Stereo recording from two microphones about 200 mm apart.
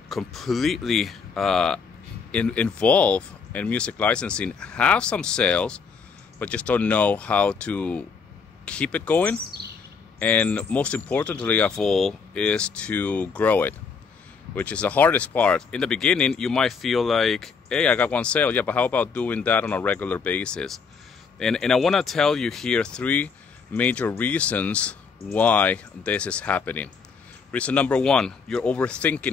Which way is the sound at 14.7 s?
5° left (ahead or behind).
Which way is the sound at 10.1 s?
5° left (ahead or behind).